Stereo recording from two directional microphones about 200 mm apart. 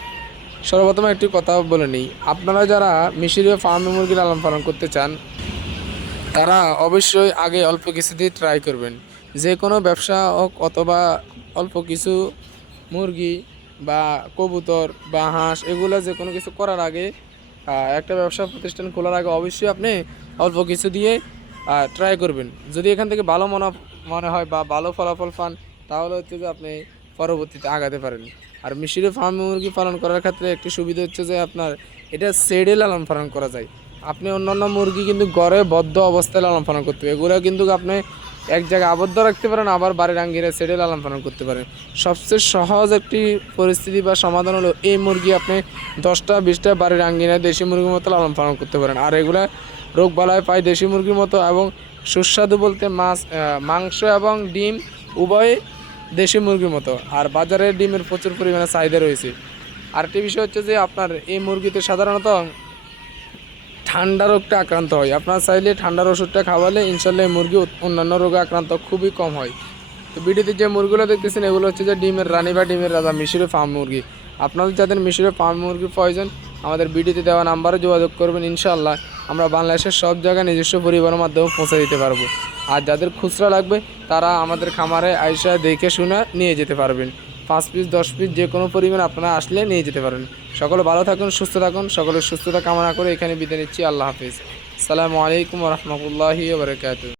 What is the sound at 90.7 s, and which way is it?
A man's voice, 25° right (ahead or behind).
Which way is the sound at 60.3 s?
25° right (ahead or behind).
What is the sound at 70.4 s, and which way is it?
Speech, 25° right (ahead or behind).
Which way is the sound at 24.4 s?
35° right (ahead or behind).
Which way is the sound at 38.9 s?
15° right (ahead or behind).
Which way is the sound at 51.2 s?
60° right (ahead or behind).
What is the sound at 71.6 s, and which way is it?
Speech, 25° right (ahead or behind).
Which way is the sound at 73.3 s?
20° right (ahead or behind).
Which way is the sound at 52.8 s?
15° right (ahead or behind).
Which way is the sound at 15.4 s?
25° right (ahead or behind).